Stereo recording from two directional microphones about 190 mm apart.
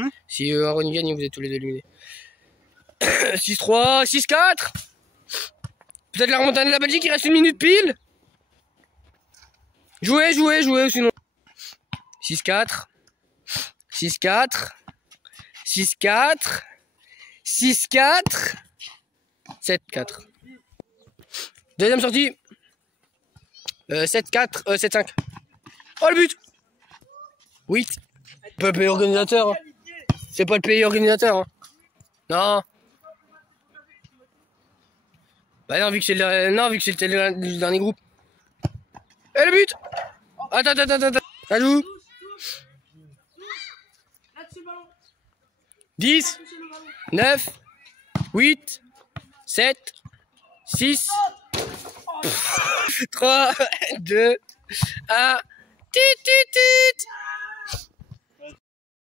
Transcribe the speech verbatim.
Si euh, Aaron gagne, vous êtes tous les deux éliminés. six trois, six quatre. Peut-être la remontada de la Belgique, il reste une minute pile. Jouez, jouez, jouez, sinon. six quatre. six quatre. six quatre. six quatre. sept quatre. Deuxième sortie. Euh, sept quatre. Euh, sept cinq. Oh le but. huit. Pas le pays organisateur. Hein. C'est pas le pays organisateur. Hein. Non. Bah non, vu que c'est le, non, vu que c'est le, le dernier groupe. Et le but. Attends, attends, attends, attends. Ça joue. dix, neuf, huit, sept, six, trois, deux, un. Tut, tut, tut.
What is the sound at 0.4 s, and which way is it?
Speech, 10° right (ahead or behind).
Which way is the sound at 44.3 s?
40° left (ahead or behind).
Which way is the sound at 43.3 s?
65° right (ahead or behind).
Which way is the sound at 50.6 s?
5° right (ahead or behind).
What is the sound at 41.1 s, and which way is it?
Speech, centre (ahead or behind).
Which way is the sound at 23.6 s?
Centre (ahead or behind).